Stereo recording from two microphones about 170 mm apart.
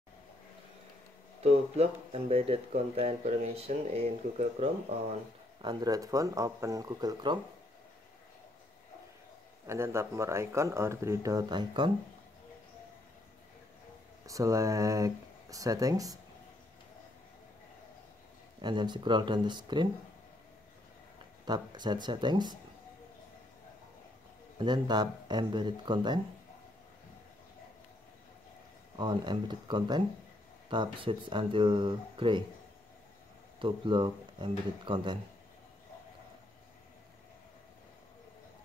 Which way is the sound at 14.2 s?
20° right (ahead or behind).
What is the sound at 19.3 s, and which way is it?
Speech, 25° right (ahead or behind).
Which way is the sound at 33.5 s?
30° right (ahead or behind).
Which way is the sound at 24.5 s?
25° right (ahead or behind).